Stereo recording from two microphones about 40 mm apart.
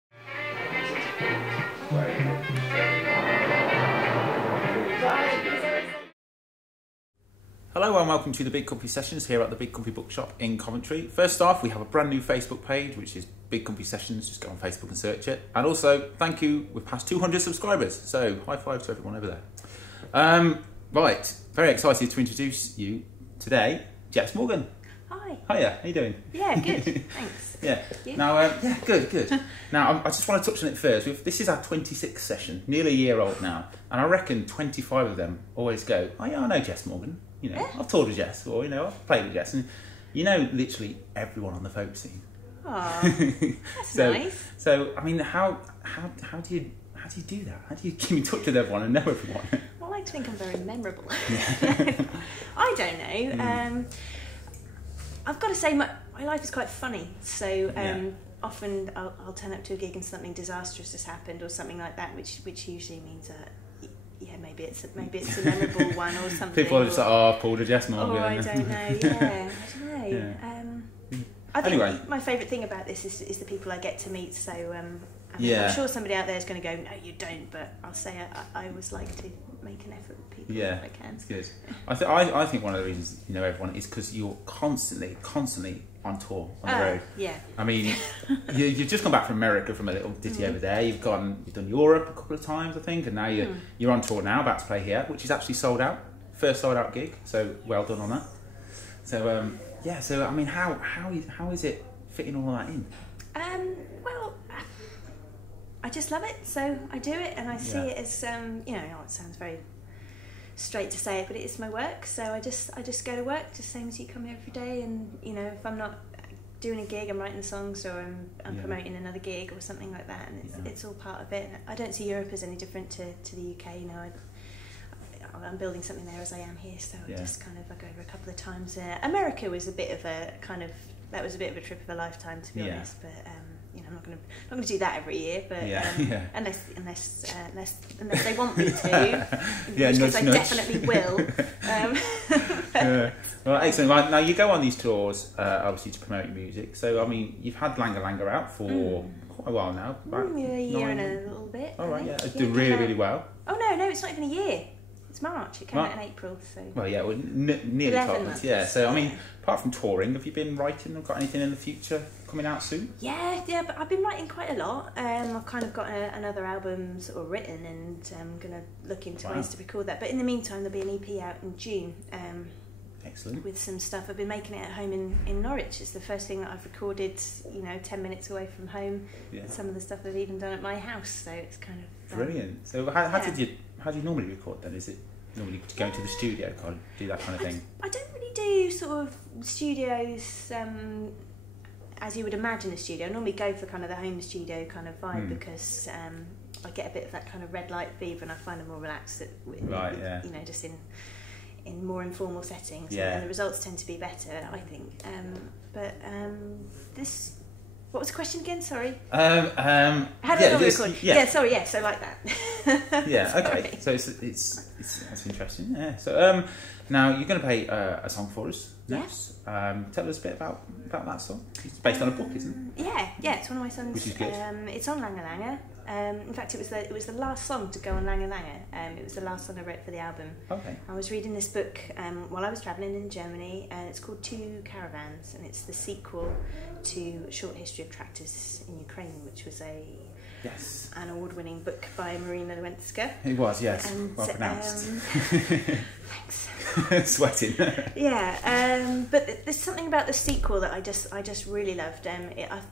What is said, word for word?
Hello and welcome to the Big Comfy Sessions here at the Big Comfy Bookshop in Coventry. First off, we have a brand new Facebook page, which is Big Comfy Sessions. Just go on Facebook and search it. And also, thank you, we've passed two hundred subscribers. So, high five to everyone over there. Um, right, very excited to introduce you today, Jess Morgan. Hi. Hiya, how you doing? Yeah, good, thanks. Yeah, you? now, um, yeah, good, good. Now, I just want to touch on it first. We've, this is our twenty-sixth session, nearly a year old now. And I reckon twenty-five of them always go, oh yeah, I know Jess Morgan. You know, yeah. I've toured with Jess, or, you know, I've played with Jess. And you know literally everyone on the folk scene. Aww, that's so, nice. So, I mean, how, how, how, do you, how do you do that? How do you keep in touch with everyone and know everyone? Well, I like to think I'm very memorable. Yeah. I don't know. Mm. Um, I've got to say, my, my life is quite funny. So um, yeah. often I'll, I'll turn up to a gig and something disastrous has happened or something like that, which which usually means that, yeah, maybe it's, maybe it's a memorable one or something. People are just like, oh, Paul to Jess Morgan. Oh, I don't know, yeah, I don't know. Yeah. Um, I think anyway. my favourite thing about this is, is the people I get to meet, so um, I mean, yeah. I'm sure somebody out there is going to go, no, you don't, but I'll say I, I always like to make an effort with people yeah, if I can. It's good. I, th I, I think one of the reasons you know everyone is because you're constantly, constantly on tour, on the uh, road. Yeah. I mean, you, you've just come back from America from a little ditty mm. over there. You've gone, you've done Europe a couple of times, I think, and now you're, mm. you're on tour now, about to play here, which is actually sold out. First sold out gig, so well done on that. So, um, yeah, so, I mean, how, how, is, how is it fitting all that in? Um, well, I just love it, so I do it, and I see yeah. it as, um, you know, oh, it sounds very straight to say it, but it is my work, so I just I just go to work, just same as you come here every day, and, you know, if I'm not doing a gig, I'm writing songs, or I'm, I'm yeah. promoting another gig, or something like that, and it's, yeah. it's all part of it. And I don't see Europe as any different to, to the U K, you know, I, I'm building something there as I am here, so yeah. I just kind of, I go over a couple of times. Uh, America was a bit of a, kind of, that was a bit of a trip of a lifetime, to be yeah. honest, but, um, you know, I'm not going to, not going to do that every year, but yeah, um, yeah. unless, unless, uh, unless, unless they want me to, in yeah, which nudge, case I nudge. definitely will. Um, yeah. Well, excellent. Right, now you go on these tours, uh, obviously to promote your music. So, I mean, you've had Langa Langa out for mm. quite a while now. About mm, yeah, a year nine... and a little bit. All right, yeah, it's doing really, really well. Oh no, no, it's not even a year. It's March. It came Mar out in April. So. Well, yeah, well, n nearly twelve months. Yeah. So, I mean, apart from touring, have you been writing or got anything in the future coming out soon? Yeah, yeah, but I've been writing quite a lot. Um, I've kind of got a, another album sort of written, and I'm going to look into wow. ways to record that. But in the meantime, there'll be an E P out in June. Um, Excellent. With some stuff. I've been making it at home in, in Norwich. It's the first thing that I've recorded, you know, ten minutes away from home. Yeah. Some of the stuff I've even done at my house, so it's kind of... Um, Brilliant. So how, how, yeah. did you, how do you normally record then? Is it normally to go into the studio, kind of do that kind of thing? I, I don't really do sort of studios um, as you would imagine a studio. I normally go for kind of the home studio kind of vibe mm. because um, I get a bit of that kind of red light fever, and I find them more relaxed, at, right, yeah. you know, just in in more informal settings, yeah. and the results tend to be better, I think. Um, but um, this, what was the question again? Sorry. Um, um, How do yeah, I this, record? Yeah. yeah, sorry. Yeah, so like that. yeah. Okay. So it's, it's it's that's interesting. Yeah. So um, now you're going to play uh, a song for us next. Yeah. Um, tell us a bit about about that song. It's based um, on a book, isn't it? Yeah. Yeah. It's one of my songs. Which is good. Um, it's on Langa Langa. Um, in fact, it was the it was the last song to go on Langa Langa. Um, it was the last song I wrote for the album. Okay. I was reading this book um, while I was travelling in Germany, and it's called Two Caravans, and it's the sequel to A Short History of Tractors in Ukraine, which was a yes an award-winning book by Marina Lewenska. It was, yes, and, well pronounced. Um, thanks. Sweating. yeah, um, but there's something about the sequel that I just I just really loved. Um, it, I,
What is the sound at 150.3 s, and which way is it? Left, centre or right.
A woman's voice, left.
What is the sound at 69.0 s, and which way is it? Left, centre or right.
A woman's voice, right.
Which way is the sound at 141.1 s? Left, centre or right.
Right.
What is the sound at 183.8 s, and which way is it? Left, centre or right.
Speech, right.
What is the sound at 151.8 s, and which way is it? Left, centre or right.
Speech, right.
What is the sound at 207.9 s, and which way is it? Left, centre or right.
A woman's voice, left.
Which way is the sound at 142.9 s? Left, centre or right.
Right.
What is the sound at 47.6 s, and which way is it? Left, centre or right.
Speech, right.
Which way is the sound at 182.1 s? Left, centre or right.
Right.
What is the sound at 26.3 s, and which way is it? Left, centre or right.
A woman's voice, left.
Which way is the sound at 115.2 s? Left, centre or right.
Centre.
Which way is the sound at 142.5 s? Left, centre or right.
Left.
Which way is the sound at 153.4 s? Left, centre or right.
Left.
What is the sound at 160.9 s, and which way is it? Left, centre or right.
Speech, right.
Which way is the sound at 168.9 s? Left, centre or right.
Left.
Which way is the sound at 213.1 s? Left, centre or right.
Right.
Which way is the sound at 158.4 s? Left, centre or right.
Right.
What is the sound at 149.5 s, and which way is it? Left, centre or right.
Speech, right.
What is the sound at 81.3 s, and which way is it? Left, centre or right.
Speech, right.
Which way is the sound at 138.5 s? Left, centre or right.
Right.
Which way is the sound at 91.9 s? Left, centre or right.
Right.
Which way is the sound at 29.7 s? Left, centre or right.
Right.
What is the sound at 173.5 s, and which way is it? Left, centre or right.
A woman's voice, left.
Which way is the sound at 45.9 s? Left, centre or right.
Right.